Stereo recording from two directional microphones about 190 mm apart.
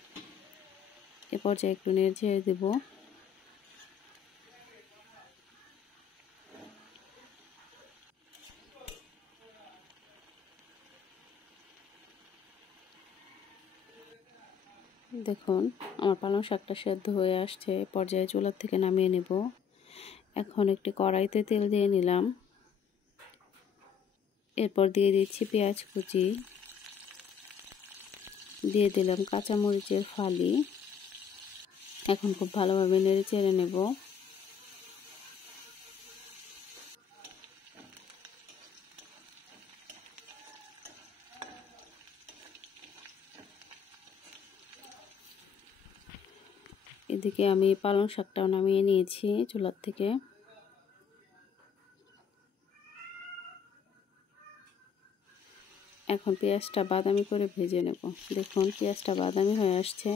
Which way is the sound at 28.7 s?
35° left (ahead or behind).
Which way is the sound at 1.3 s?
35° left (ahead or behind).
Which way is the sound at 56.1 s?
30° left (ahead or behind).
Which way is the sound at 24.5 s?
30° left (ahead or behind).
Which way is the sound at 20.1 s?
30° left (ahead or behind).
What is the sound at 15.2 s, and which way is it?
Speech, 25° left (ahead or behind).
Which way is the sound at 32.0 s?
30° left (ahead or behind).